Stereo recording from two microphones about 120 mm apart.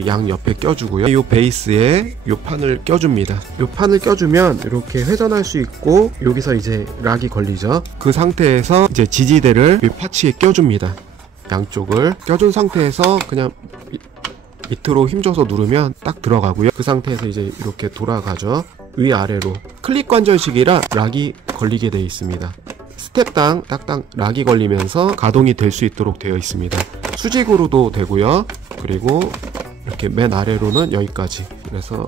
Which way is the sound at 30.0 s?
45° right (ahead or behind).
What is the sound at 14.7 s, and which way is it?
Speech, 50° right (ahead or behind).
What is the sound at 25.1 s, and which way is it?
Speech, 70° right (ahead or behind).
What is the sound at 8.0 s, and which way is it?
Speech, 60° right (ahead or behind).